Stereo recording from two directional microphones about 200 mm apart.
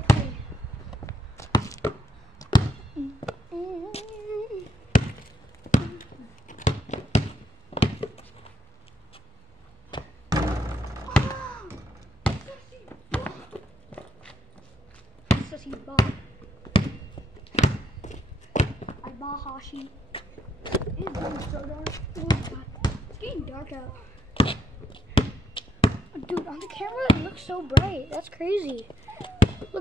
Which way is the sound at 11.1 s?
5° left (ahead or behind).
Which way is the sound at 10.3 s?
15° right (ahead or behind).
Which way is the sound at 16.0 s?
20° left (ahead or behind).